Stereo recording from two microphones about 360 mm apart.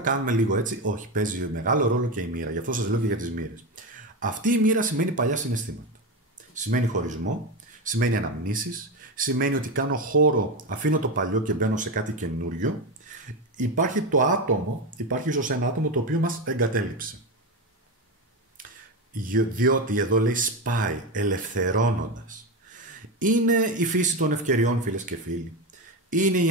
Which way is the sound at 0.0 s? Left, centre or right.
Right.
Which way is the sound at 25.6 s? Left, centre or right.
Right.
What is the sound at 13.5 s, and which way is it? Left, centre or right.
Speech, right.